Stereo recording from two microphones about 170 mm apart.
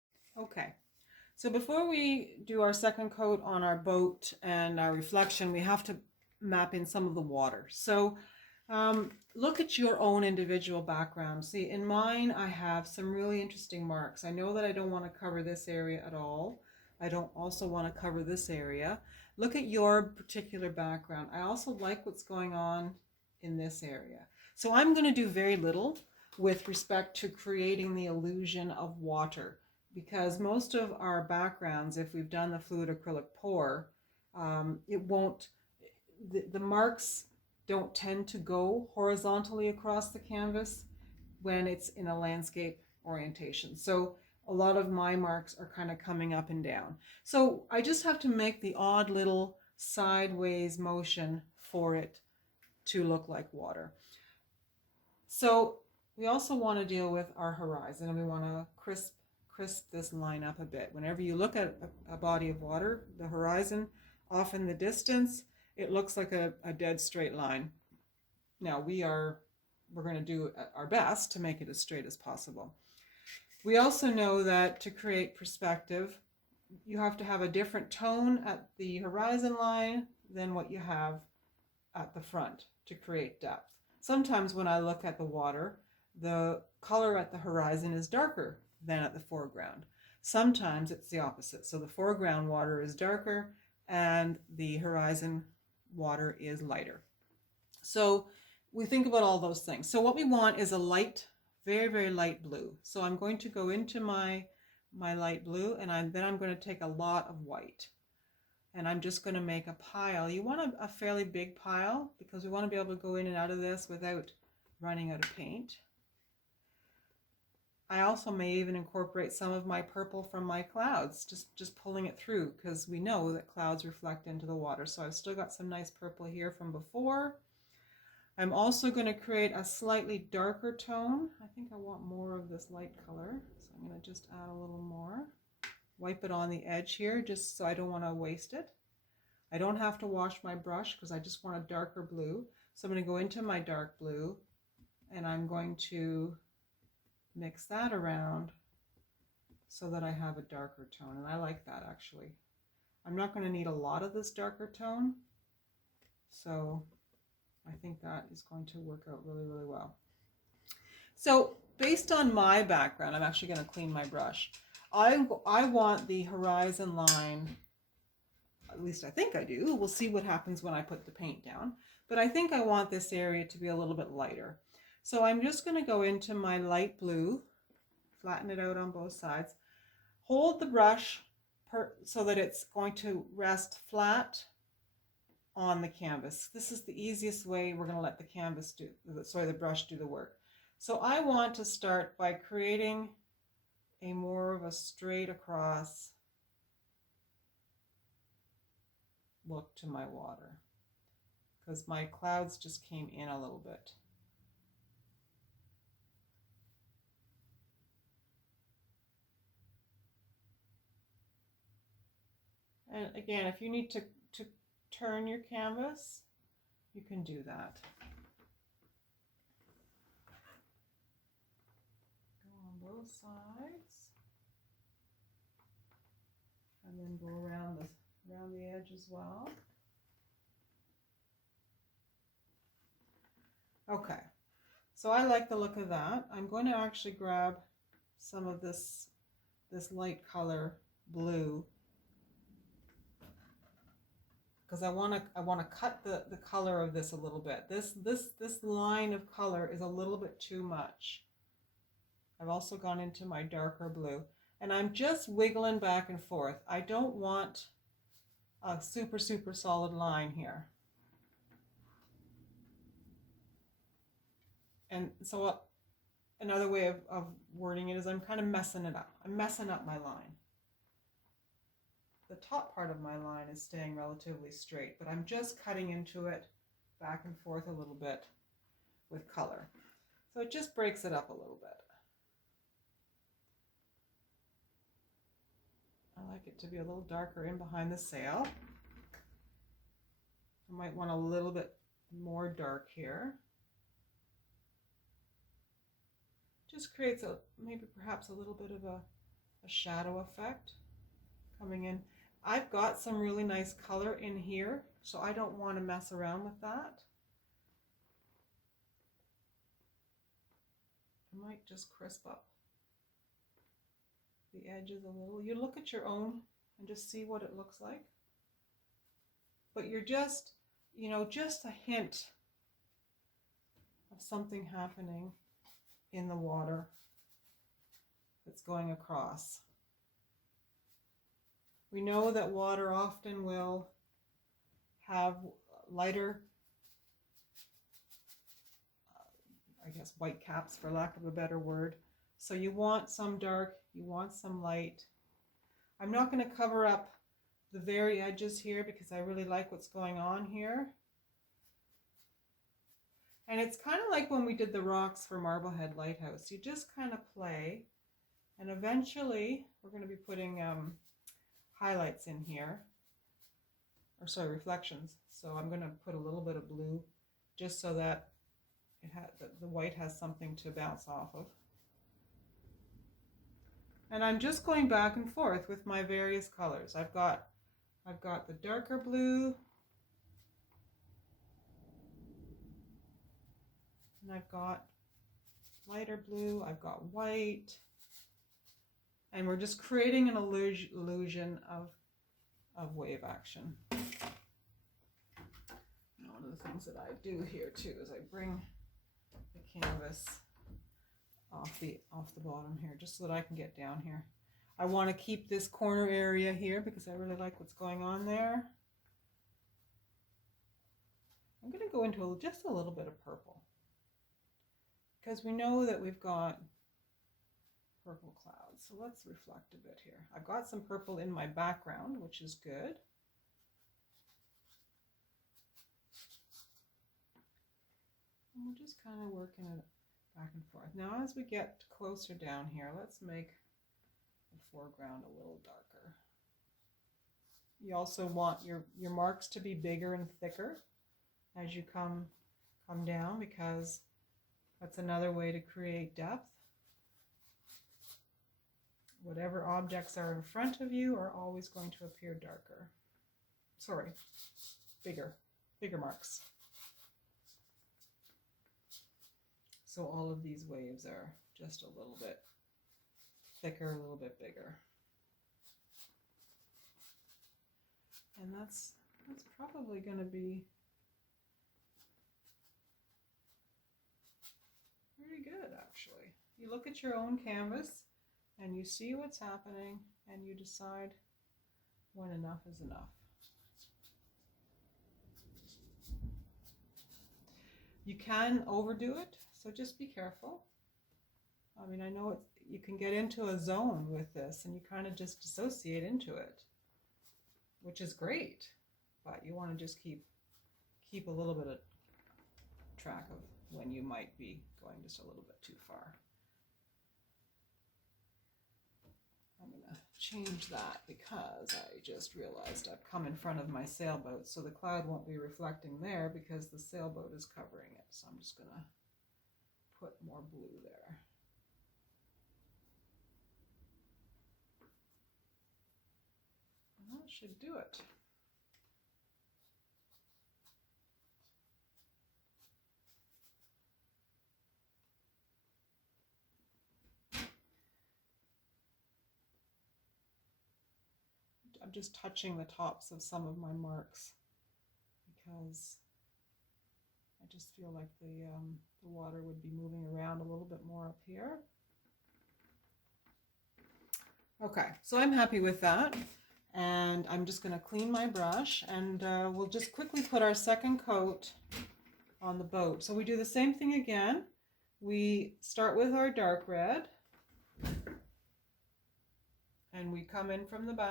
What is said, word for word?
Okay, so before we do our second coat on our boat and our reflection, we have to map in some of the water. So um, look at your own individual background. See, in mine, I have some really interesting marks. I know that I don't want to cover this area at all. I don't also want to cover this area. Look at your particular background. I also like what's going on in this area. So I'm going to do very little with respect to creating the illusion of water, because most of our backgrounds, if we've done the fluid acrylic pour, um, it won't, the, the marks don't tend to go horizontally across the canvas when it's in a landscape orientation. So a lot of my marks are kind of coming up and down. So I just have to make the odd little sideways motion for it to look like water. So we also want to deal with our horizon, and we want to crisp crisp this line up a bit. Whenever you look at a, a body of water, the horizon, off in the distance, it looks like a, a dead straight line. Now we are, we're going to do our best to make it as straight as possible. We also know that to create perspective, you have to have a different tone at the horizon line than what you have at the front to create depth. Sometimes when I look at the water, the color at the horizon is darker than at the foreground. Sometimes it's the opposite. So the foreground water is darker and the horizon water is lighter. So we think about all those things. So what we want is a light, very, very light blue. So I'm going to go into my, my light blue, and I'm, then I'm going to take a lot of white. And I'm just going to make a pile. You want a, a fairly big pile because we want to be able to go in and out of this without running out of paint. I also may even incorporate some of my purple from my clouds, just, just pulling it through, because we know that clouds reflect into the water. So I've still got some nice purple here from before. I'm also going to create a slightly darker tone. I think I want more of this light color, so I'm going to just add a little more. Wipe it on the edge here, just so I don't want to waste it. I don't have to wash my brush because I just want a darker blue. So I'm going to go into my dark blue, and I'm going to mix that around so that I have a darker tone, and I like that actually. I'm not going to need a lot of this darker tone, so I think that is going to work out really, really well. So based on my background, I'm actually going to clean my brush. I, I want the horizon line, at least I think I do. We'll see what happens when I put the paint down, but I think I want this area to be a little bit lighter. So I'm just going to go into my light blue, flatten it out on both sides, hold the brush per, so that it's going to rest flat on the canvas. This is the easiest way we're going to let the canvas do, sorry, the brush do the work. So I want to start by creating a more of a straight across look to my water, because my clouds just came in a little bit. And again, if you need to, to turn your canvas, you can do that. Go on both sides. And then go around the, around the edge as well. Okay, so I like the look of that. I'm going to actually grab some of this, this light color blue, because I want to I want to cut the, the color of this a little bit. This this this line of color is a little bit too much. I've also gone into my darker blue, and I'm just wiggling back and forth. I don't want a super super solid line here. And so what, another way of, of wording it is I'm kind of messing it up. I'm messing up my line. The top part of my line is staying relatively straight, but I'm just cutting into it back and forth a little bit with color. So it just breaks it up a little bit. I like it to be a little darker in behind the sail. I might want a little bit more dark here. Just creates a maybe perhaps a little bit of a, a shadow effect coming in. I've got some really nice color in here, so I don't want to mess around with that. I might just crisp up the edges a little. You look at your own and just see what it looks like. But you're just, you know, just a hint of something happening in the water that's going across. We know that water often will have lighter, uh, I guess, white caps, for lack of a better word. So you want some dark, you want some light. I'm not going to cover up the very edges here because I really like what's going on here. And it's kind of like when we did the rocks for Marblehead Lighthouse. You just kind of play, and eventually we're going to be putting um, highlights in here, or sorry, reflections. So I'm going to put a little bit of blue just so that it ha the, the white has something to bounce off of. And I'm just going back and forth with my various colors. I've got, I've got the darker blue, and I've got lighter blue, I've got white, and we're just creating an illusion of, of wave action. And one of the things that I do here too is I bring the canvas off the off the bottom here just so that I can get down here. I want to keep this corner area here because I really like what's going on there. I'm going to go into just a little bit of purple because we know that we've got purple clouds. So let's reflect a bit here. I've got some purple in my background, which is good. And we're just kind of working it back and forth. Now as we get closer down here, let's make the foreground a little darker. You also want your, your marks to be bigger and thicker as you come, come down, because that's another way to create depth. Whatever objects are in front of you are always going to appear darker. Sorry, bigger, bigger marks. So all of these waves are just a little bit thicker, a little bit bigger. And that's, that's probably going to be pretty good, actually. You look at your own canvas and you see what's happening and you decide when enough is enough. You can overdo it, so just be careful. I mean, I know it's, you can get into a zone with this and you kind of just dissociate into it, which is great, but you want to just keep keep a little bit of track of when you might be going just a little bit too far. I'm going to change that because I just realized I've come in front of my sailboat, so the cloud won't be reflecting there because the sailboat is covering it. So I'm just going to put more blue there. And that should do it. I'm just touching the tops of some of my marks because I just feel like the, um, the water would be moving around a little bit more up here. Okay, so I'm happy with that. And I'm just going to clean my brush, and uh, we'll just quickly put our second coat on the boat. So we do the same thing again. We start with our dark red, and we come in from the back.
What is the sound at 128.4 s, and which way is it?
Speech, 40° left (ahead or behind).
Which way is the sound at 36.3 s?
30° left (ahead or behind).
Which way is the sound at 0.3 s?
45° left (ahead or behind).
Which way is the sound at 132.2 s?
35° left (ahead or behind).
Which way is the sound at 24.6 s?
40° left (ahead or behind).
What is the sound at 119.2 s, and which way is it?
Speech, 40° left (ahead or behind).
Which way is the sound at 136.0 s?
40° left (ahead or behind).